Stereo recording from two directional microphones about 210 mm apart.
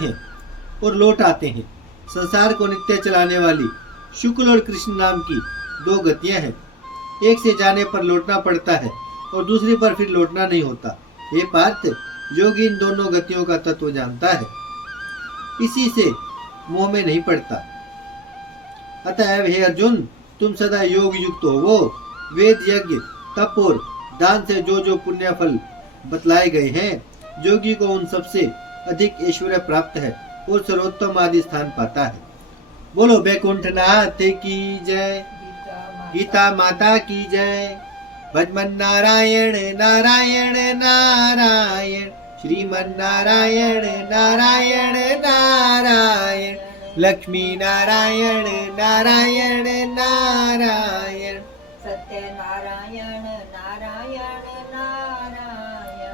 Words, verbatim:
हैं और लौट आते हैं। संसार को नित्य चलाने वाली शुक्ल और कृष्ण नाम की दो गतियां हैं। एक से जाने पर लौटना पड़ता है और दूसरी पर फिर लौटना नहीं होता। हे पार्थ, योगी इन दोनों गतियों का तत्व जानता है, इसी से मोह में नहीं पड़ता। अतएव हे अर्जुन, तुम सदा योग युक्त होवो। वेद, यज्ञ, तप और दान से जो जो पुण्य फल बतलाए गए हैं, योगी को उन सबसे अधिक ऐश्वर्य प्राप्त है और सर्वोत्तम आदि स्थान पाता है। बोलो बैकुंठनाथ की जय, गीता माता की जय। भजमन नारायण नारायण नारायण, श्रीमन नारायण नारायण नारायण, लक्ष्मी नारायण नारायण नारायण, सत्य नारायण नारायण नारायण।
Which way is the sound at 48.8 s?
55° right (ahead or behind).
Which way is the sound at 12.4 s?
65° right (ahead or behind).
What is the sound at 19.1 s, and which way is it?
Speech, 60° right (ahead or behind).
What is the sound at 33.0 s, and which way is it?
Speech, 60° right (ahead or behind).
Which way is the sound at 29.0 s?
60° right (ahead or behind).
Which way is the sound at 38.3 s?
60° right (ahead or behind).